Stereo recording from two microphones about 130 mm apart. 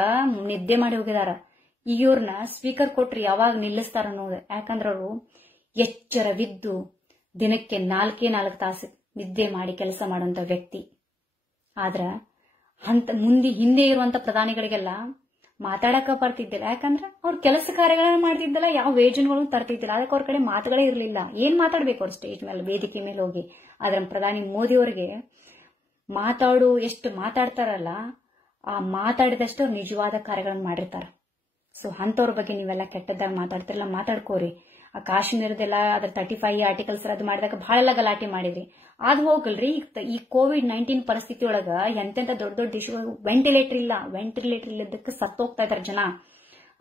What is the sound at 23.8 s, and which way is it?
A woman's voice, 15° right (ahead or behind).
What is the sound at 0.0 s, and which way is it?
A woman's voice, 15° right (ahead or behind).